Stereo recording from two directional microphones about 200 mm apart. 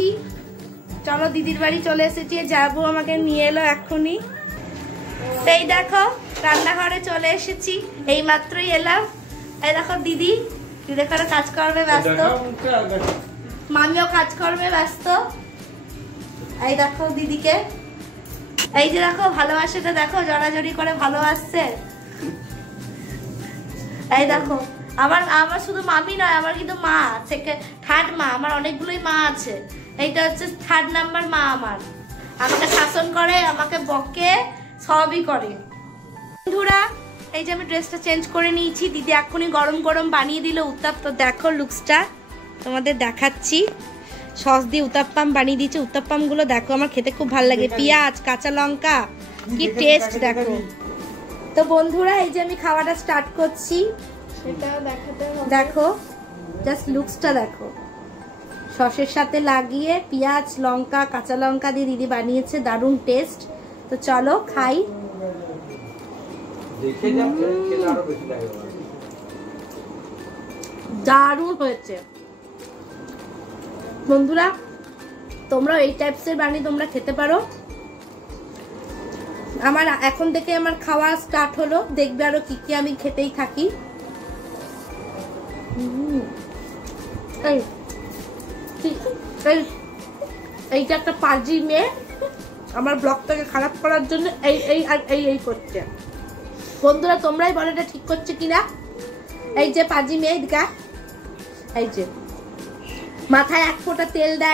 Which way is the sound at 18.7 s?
Centre (ahead or behind).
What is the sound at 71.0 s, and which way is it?
A woman's voice, centre (ahead or behind).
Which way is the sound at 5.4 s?
5° left (ahead or behind).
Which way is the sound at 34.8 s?
Centre (ahead or behind).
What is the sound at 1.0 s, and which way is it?
A woman's voice, 10° left (ahead or behind).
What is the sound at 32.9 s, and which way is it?
A woman's voice, centre (ahead or behind).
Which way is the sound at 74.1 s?
Centre (ahead or behind).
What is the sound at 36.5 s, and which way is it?
A woman's voice, 5° left (ahead or behind).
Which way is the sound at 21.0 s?
Centre (ahead or behind).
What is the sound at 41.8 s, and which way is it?
A woman's voice, centre (ahead or behind).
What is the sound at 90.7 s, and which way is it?
A woman's voice, centre (ahead or behind).